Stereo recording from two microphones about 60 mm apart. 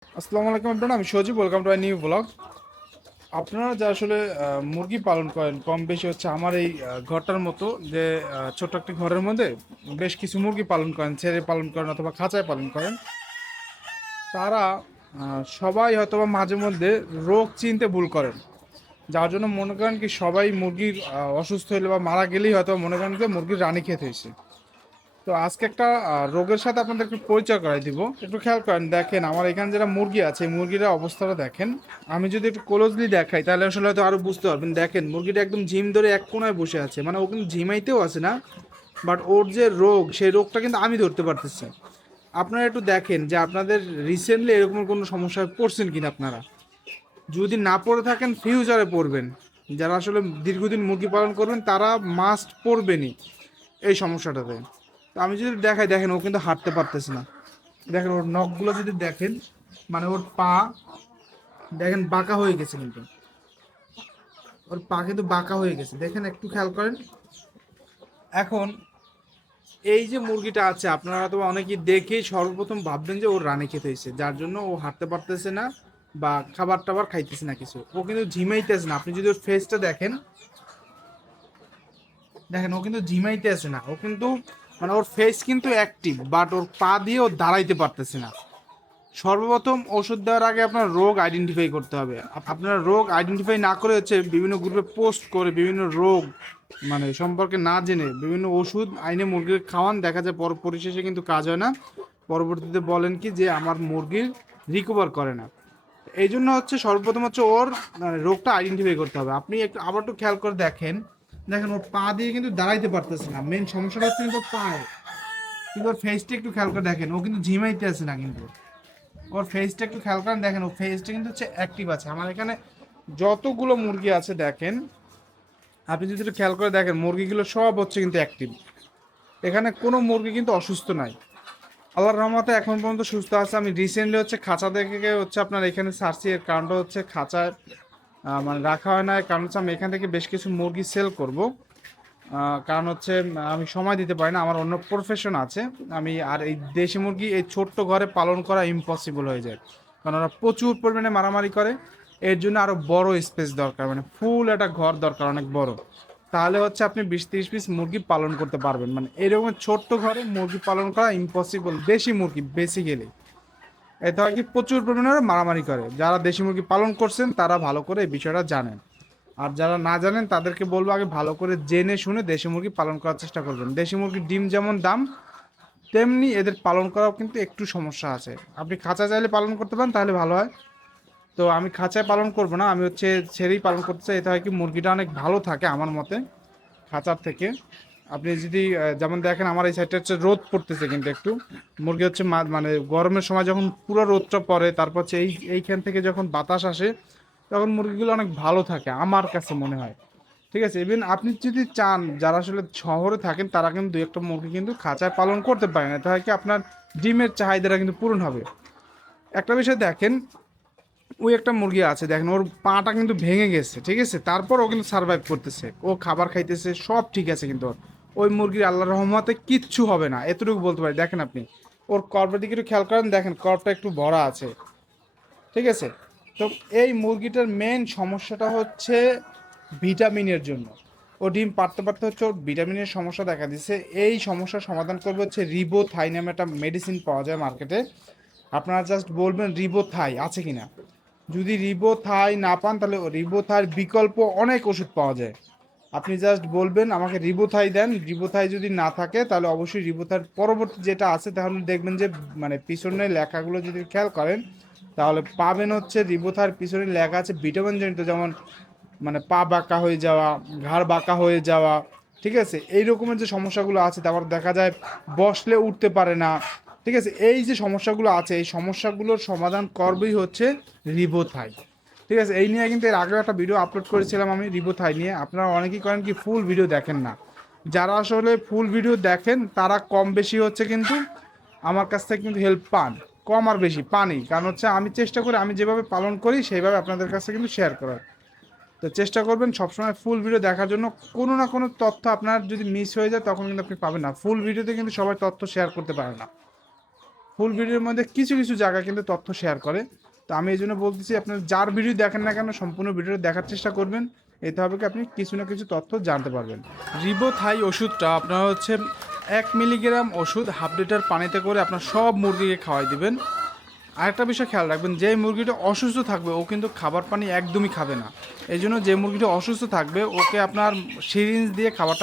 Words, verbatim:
আসসালামু আলাইকুম আপনারা, আমি সজীব, welcome to my new blog. আপনারা যা আসলে মুরগি পালন করেন কম বেশি হচ্ছে আমার এই ঘরটার মতো যে ছোট্ট একটি ঘরের মধ্যে বেশ কিছু মুরগি পালন করেন, ছেড়ে পালন করেন অথবা খাঁচায় পালন করেন, তারা সবাই হয়তো বা মাঝে মধ্যে রোগ চিনতে ভুল করেন, যার জন্য মনে করেন কি সবাই মুরগির অসুস্থ হলে বা মারা গেলেই হয়তো মনে করেন যে মুরগির রানী খেতে হয়েছে। তো আজকে একটা রোগের সাথে আপনাদেরকে পরিচয় করাই দিব, একটু খেয়াল করেন। দেখেন আমার এখানে যারা মুরগি আছে মুরগির অবস্থাটা দেখেন, আমি যদি একটু ক্লোজলি দেখাই তাহলে আসলে হয়তো আরও বুঝতে পারবেন। দেখেন মুরগিটা একদম ঝিম ধরে এক কোনায় বসে আছে, মানে ও কিন্তু ঝিমাইতেও আছে না, বাট ওর যে রোগ সেই রোগটা কিন্তু আমি ধরতে পারতেছি। আপনারা একটু দেখেন যে আপনাদের রিসেন্টলি এরকম কোনো সমস্যায় পড়ছেন কিনা। আপনারা যদি না পড়ে থাকেন ফিউচারে পড়বেন, যারা আসলে দীর্ঘদিন মুরগি পালন করবেন তারা মাস্ট পড়বেনই এই সমস্যাটাতে। তো আমি যদি দেখাই, দেখেন ও কিন্তু হাঁটতে পারতেছে না, দেখেন ওর নখগুলো যদি দেখেন, মানে ওর পা দেখেন বাঁকা হয়ে গেছে, কিন্তু ওর পা কিন্তু বাঁকা হয়ে গেছে, দেখেন একটু খেয়াল করেন। এখন এই যে মুরগিটা আছে আপনারা তো অনেকেই দেখেই সর্বপ্রথম ভাববেন যে ওর রানী খেতে হয়েছে, যার জন্য ও হাঁটতে পারতেছে না বা খাবার টাবার খাইতেছে না কিছু, ও কিন্তু ঝিমাইতেছে না। আপনি যদি ওর ফেসটা দেখেন, দেখেন ও কিন্তু ঝিমাইতে আছে না, ও কিন্তু মানে ওর ফেস কিন্তু অ্যাক্টিভ, বাট ওর পা দিয়ে ও দাঁড়াইতে পারতেছে না। সর্বপ্রথম ওষুধ দেওয়ার আগে আপনার রোগ আইডেন্টিফাই করতে হবে। আপনারা রোগ আইডেন্টিফাই না করে হচ্ছে বিভিন্ন গ্রুপে পোস্ট করে বিভিন্ন রোগ মানে সম্পর্কে না জেনে বিভিন্ন ওষুধ আইনে মুরগির খাওয়ান, দেখা যায় পর পরিশেষে কিন্তু কাজ হয় না। পরবর্তীতে বলেন কি যে আমার মুরগির রিকভার করে না। এই জন্য হচ্ছে সর্বপ্রথম হচ্ছে ওর মানে রোগটা আইডেন্টিফাই করতে হবে। আপনি একটু আবার একটু খেয়াল করে দেখেন, দেখেন ওর পা দিয়ে কিন্তু দাঁড়াইতে পারতেছে না, মেন সমস্যাটা হচ্ছে কিন্তু পায়ে। কিন্তু ওর ফেসটা একটু খেয়াল করে দেখেন, ও কিন্তু ঝিমাইতে আছে না, কিন্তু ওর ফেসটা একটু খেয়াল করেন, দেখেন ও ফেসটা কিন্তু হচ্ছে অ্যাক্টিভ আছে। আমার এখানে যতগুলো মুরগি আছে দেখেন, আপনি যদি একটু খেয়াল করে দেখেন মুরগিগুলো সব হচ্ছে কিন্তু অ্যাক্টিভ, এখানে কোনো মুরগি কিন্তু অসুস্থ নাই, আল্লাহর রহমতে এখন পর্যন্ত সুস্থ আছে। আমি রিসেন্টলি হচ্ছে খাঁচা দেখে হচ্ছে আপনার এখানে সার্চি, এর কারণটা হচ্ছে খাঁচায় মানে রাখা হয় না, কারণ হচ্ছে আমি এখান থেকে বেশ কিছু মুরগি সেল করব, কারণ হচ্ছে আমি সময় দিতে পারি না, আমার অন্য প্রফেশন আছে। আমি আর এই দেশি মুরগি এই ছোট্ট ঘরে পালন করা ইম্পসিবল হয়ে যায়, কারণ ওরা প্রচুর পরিমাণে মারামারি করে। এর জন্য আরও বড় স্পেস দরকার, মানে ফুল একটা ঘর দরকার অনেক বড়, তাহলে হচ্ছে আপনি বিশ তিরিশ পিস মুরগি পালন করতে পারবেন। মানে এরকম ছোট্ট ঘরে মুরগি পালন করা ইম্পসিবল, দেশি মুরগি বেসিক্যালি। এতে হয় কি প্রচুর পরিমাণে মারামারি করে। যারা দেশি মুরগি পালন করছেন তারা ভালো করে এই বিষয়টা জানেন, আর যারা না জানেন তাদেরকে বলবো আগে ভালো করে জেনে শুনে দেশি মুরগি পালন করার চেষ্টা করবেন। দেশি মুরগির ডিম যেমন দাম তেমনি এদের পালন করাও কিন্তু একটু সমস্যা আছে। আপনি খাঁচা চাইলে পালন করতে পারেন তাহলে ভালো হয়, তো আমি খাঁচায় পালন করব না, আমি হচ্ছে ছেড়েই পালন করতে চাই। এতে হয় কি মুরগিটা অনেক ভালো থাকে আমার মতে খাঁচার থেকে। আপনি যদি যেমন দেখেন আমার এই সাইডটা হচ্ছে রোদ পড়তেছে, কিন্তু একটু মুরগি হচ্ছে মানে গরমের সময় যখন পুরো রোদটা পড়ে তারপর হচ্ছে এই এইখান থেকে যখন বাতাস আসে তখন মুরগিগুলো অনেক ভালো থাকে আমার কাছে মনে হয়। ঠিক আছে, ইভেন আপনি যদি চান যারা আসলে শহরে থাকেন তারা কিন্তু দুই একটা মুরগি কিন্তু খাঁচায় পালন করতে পারেন, এতে হয় কি আপনার ডিমের চাহিদাটা কিন্তু পূরণ হবে। একটা বিষয় দেখেন, ওই একটা মুরগি আছে দেখেন ওর পাটা কিন্তু ভেঙে গেছে, ঠিক আছে, তারপর ও কিন্তু সার্ভাইভ করতেছে, ও খাবার খাইতেছে, সব ঠিক আছে, কিন্তু ওই মুরগির আল্লাহর রহমতে কিচ্ছু হবে না, এতটুকু বলতে পারি। দেখেন আপনি ওর কর্পের দিকে একটু খেয়াল করেন, দেখেন কর্পটা একটু ভরা আছে, ঠিক আছে। তো এই মুরগিটার মেন সমস্যাটা হচ্ছে ভিটামিনের জন্য, ও ডিম পারতে পারতে হচ্ছে ওর ভিটামিনের সমস্যা দেখা দিচ্ছে। এই সমস্যার সমাধান করবে হচ্ছে রিবোথাই নামে একটা মেডিসিন পাওয়া যায় মার্কেটে। আপনারা জাস্ট বলবেন রিবোথাই আছে কিনা, যদি রিবোথাই না পান তাহলে রিবোথাইয়ের বিকল্প অনেক ওষুধ পাওয়া যায়। আপনি জাস্ট বলবেন আমাকে রিবোথাই দেন, রিবোথাই যদি না থাকে তাহলে অবশ্যই রিবোথাইয়ের পরবর্তী যেটা আছে তাহলে দেখবেন যে মানে পিছনের লেখাগুলো যদি খেয়াল করেন তাহলে পাবেন হচ্ছে রিবোথাইয়ের পিছনে লেখা আছে ভিটামিন জনিত, যেমন মানে পা বাঁকা হয়ে যাওয়া, ঘাড় বাঁকা হয়ে যাওয়া, ঠিক আছে, এই রকমের যে সমস্যাগুলো আছে, তারপর দেখা যায় বসলে উঠতে পারে না, ঠিক আছে, এই যে সমস্যাগুলো আছে এই সমস্যাগুলোর সমাধান করবেই হচ্ছে রিবোথাই, ঠিক আছে। এই নিয়ে কিন্তু এর আগেও একটা ভিডিও আপলোড করেছিলাম আমি রিবোথাই নিয়ে, আপনারা অনেকেই করেন কি ফুল ভিডিও দেখেন না, যারা আসলে ফুল ভিডিও দেখেন তারা কম বেশি হচ্ছে কিন্তু আমার কাছ থেকে কিন্তু হেল্প পান, কম আর বেশি পানি, কারণ হচ্ছে আমি চেষ্টা করি আমি যেভাবে পালন করি সেইভাবে আপনাদের কাছে কিন্তু শেয়ার করার। তো চেষ্টা করবেন সবসময় ফুল ভিডিও দেখার জন্য, কোনো না কোনো তথ্য আপনার যদি মিস হয়ে যায় তখন কিন্তু আপনি পাবেন না। ফুল ভিডিওতে কিন্তু সবাই তথ্য শেয়ার করতে পারে না, ফুল ভিডিওর মধ্যে কিছু কিছু জায়গা কিন্তু তথ্য শেয়ার করে। তো আমি এই জন্য বলতেছি আপনার যার ভিডিও দেখেন না কেন সম্পূর্ণ ভিডিওটা দেখার চেষ্টা করবেন, এতে হবে কি আপনি কিছু না কিছু তথ্য জানতে পারবেন। রিবোথাই ওষুধটা আপনার হচ্ছে এক মিলিগ্রাম ওষুধ হাফ লিটার পানিতে করে আপনার সব মুরগিকে খাওয়াই দিবেন। আরেকটা বিষয় খেয়াল রাখবেন, যে মুরগিটা অসুস্থ থাকবে ও কিন্তু খাবার পানি একদমই খাবে না, এই জন্য যে মুরগিটা অসুস্থ থাকবে ওকে আপনার সিরিঞ্জ দিয়ে খাবারটা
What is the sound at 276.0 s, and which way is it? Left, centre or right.
Speech, centre.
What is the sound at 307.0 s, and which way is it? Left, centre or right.
Speech, centre.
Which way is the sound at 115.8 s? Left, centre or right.
Centre.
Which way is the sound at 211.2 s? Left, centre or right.
Centre.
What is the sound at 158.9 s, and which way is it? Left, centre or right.
Speech, centre.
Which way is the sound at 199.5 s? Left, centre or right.
Left.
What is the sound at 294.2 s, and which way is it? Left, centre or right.
Speech, centre.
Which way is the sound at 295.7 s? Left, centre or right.
Centre.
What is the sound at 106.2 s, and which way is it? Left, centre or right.
Speech, centre.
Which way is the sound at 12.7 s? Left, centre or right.
Centre.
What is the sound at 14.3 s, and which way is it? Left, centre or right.
A man's voice, centre.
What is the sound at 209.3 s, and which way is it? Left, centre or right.
Speech, centre.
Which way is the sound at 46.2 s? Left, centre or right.
Centre.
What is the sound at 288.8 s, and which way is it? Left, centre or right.
Speech, centre.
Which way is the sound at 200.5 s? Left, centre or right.
Centre.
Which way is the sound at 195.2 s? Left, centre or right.
Left.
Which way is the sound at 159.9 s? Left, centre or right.
Left.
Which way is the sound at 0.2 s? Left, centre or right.
Centre.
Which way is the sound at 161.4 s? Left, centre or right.
Centre.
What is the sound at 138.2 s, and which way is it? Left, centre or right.
Speech, centre.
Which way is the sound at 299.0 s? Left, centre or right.
Centre.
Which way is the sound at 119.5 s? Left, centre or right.
Centre.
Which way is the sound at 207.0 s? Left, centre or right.
Centre.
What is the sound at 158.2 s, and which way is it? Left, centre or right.
Speech, left.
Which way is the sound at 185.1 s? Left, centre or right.
Centre.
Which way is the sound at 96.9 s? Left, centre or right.
Left.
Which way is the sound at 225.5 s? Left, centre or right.
Centre.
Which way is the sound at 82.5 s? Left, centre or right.
Centre.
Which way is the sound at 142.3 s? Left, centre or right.
Centre.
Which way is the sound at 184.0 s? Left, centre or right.
Centre.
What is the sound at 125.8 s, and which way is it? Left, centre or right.
Speech, centre.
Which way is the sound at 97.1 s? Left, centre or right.
Centre.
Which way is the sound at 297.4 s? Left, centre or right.
Centre.